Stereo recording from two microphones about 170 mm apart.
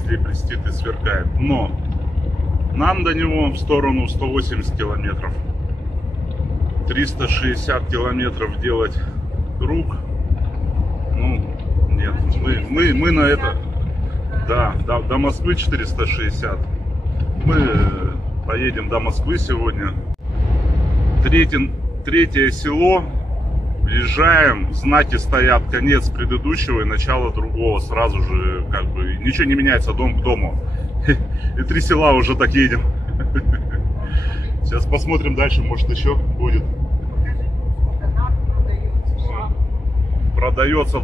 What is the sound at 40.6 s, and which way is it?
Speech, 15° left (ahead or behind).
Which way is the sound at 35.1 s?
10° right (ahead or behind).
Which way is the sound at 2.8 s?
Centre (ahead or behind).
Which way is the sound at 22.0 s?
30° right (ahead or behind).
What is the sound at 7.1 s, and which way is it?
Speech, 15° right (ahead or behind).